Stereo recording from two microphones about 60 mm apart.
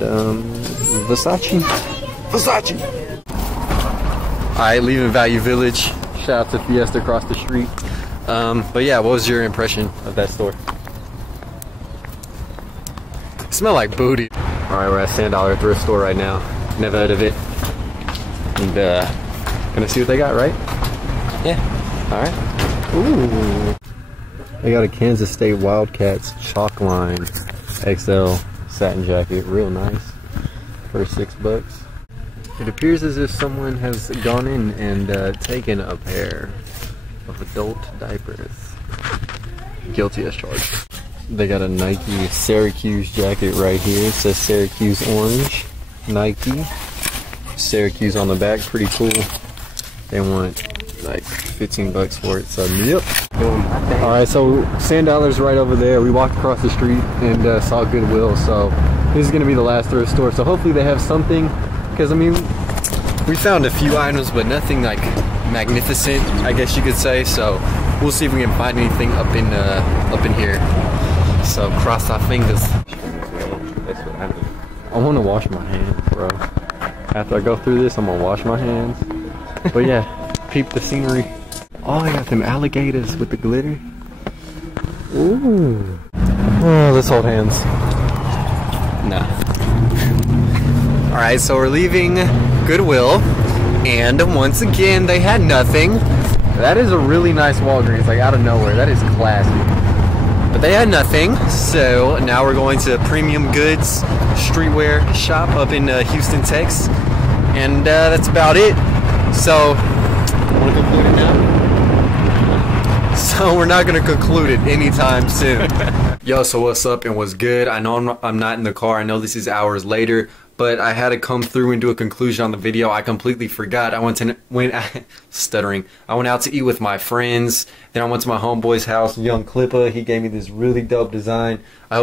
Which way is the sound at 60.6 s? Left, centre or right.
Right.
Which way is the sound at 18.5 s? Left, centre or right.
Centre.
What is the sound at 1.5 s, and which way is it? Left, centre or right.
Speech, right.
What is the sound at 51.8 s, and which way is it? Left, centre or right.
Speech, centre.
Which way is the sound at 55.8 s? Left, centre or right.
Right.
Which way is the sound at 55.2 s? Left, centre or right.
Right.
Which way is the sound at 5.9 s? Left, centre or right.
Right.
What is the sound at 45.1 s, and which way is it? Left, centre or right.
Speech, centre.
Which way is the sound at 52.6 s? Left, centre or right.
Right.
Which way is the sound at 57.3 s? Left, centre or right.
Right.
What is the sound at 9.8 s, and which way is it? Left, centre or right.
Speech, right.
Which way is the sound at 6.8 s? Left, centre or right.
Right.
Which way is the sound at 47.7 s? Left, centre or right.
Centre.